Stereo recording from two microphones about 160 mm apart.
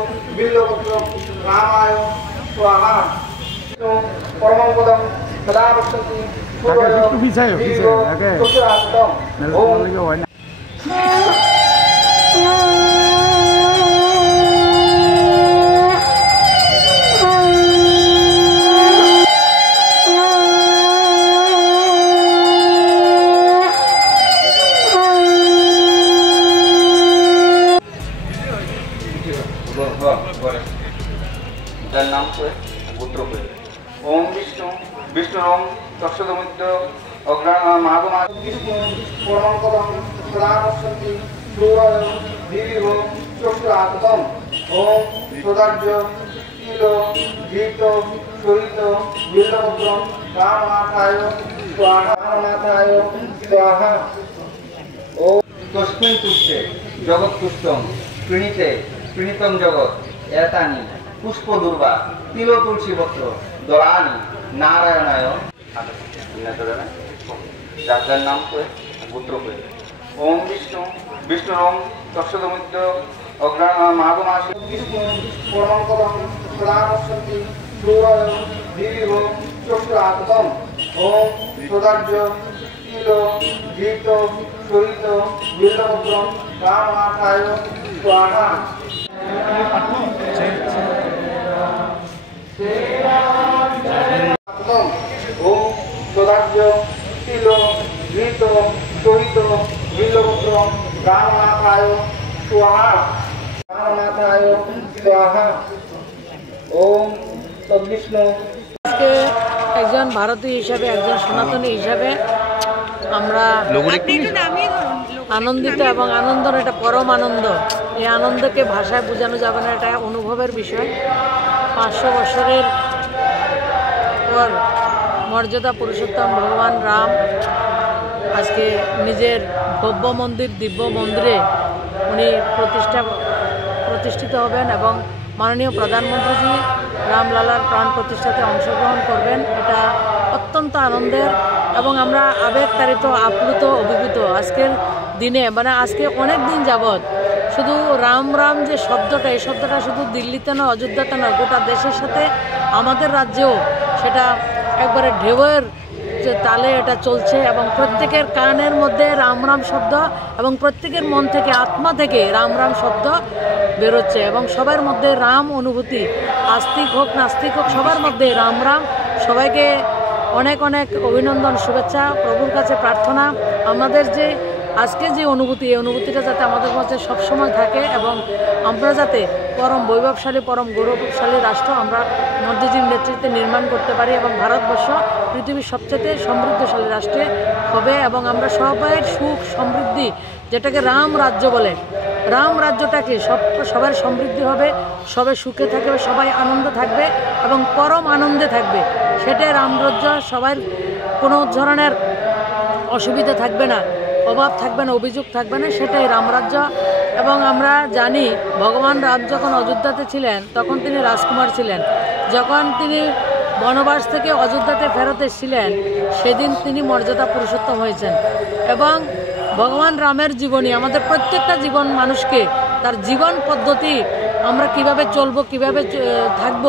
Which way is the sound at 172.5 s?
15° right (ahead or behind).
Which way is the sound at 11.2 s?
50° right (ahead or behind).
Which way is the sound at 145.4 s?
15° right (ahead or behind).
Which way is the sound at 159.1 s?
15° right (ahead or behind).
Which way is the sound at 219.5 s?
15° right (ahead or behind).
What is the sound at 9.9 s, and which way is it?
Speech, 25° left (ahead or behind).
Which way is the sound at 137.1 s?
15° right (ahead or behind).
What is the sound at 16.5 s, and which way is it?
Music, 45° right (ahead or behind).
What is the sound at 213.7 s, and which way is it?
A woman's voice, 15° right (ahead or behind).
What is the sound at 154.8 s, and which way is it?
A man's voice, 45° right (ahead or behind).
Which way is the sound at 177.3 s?
10° right (ahead or behind).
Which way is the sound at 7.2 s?
25° left (ahead or behind).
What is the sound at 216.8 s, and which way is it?
A woman's voice, 15° right (ahead or behind).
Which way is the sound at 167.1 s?
15° right (ahead or behind).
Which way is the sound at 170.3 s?
15° right (ahead or behind).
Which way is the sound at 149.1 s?
15° right (ahead or behind).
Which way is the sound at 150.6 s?
15° right (ahead or behind).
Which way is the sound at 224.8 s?
40° right (ahead or behind).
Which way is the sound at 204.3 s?
15° right (ahead or behind).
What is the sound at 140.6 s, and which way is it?
Speech, 15° right (ahead or behind).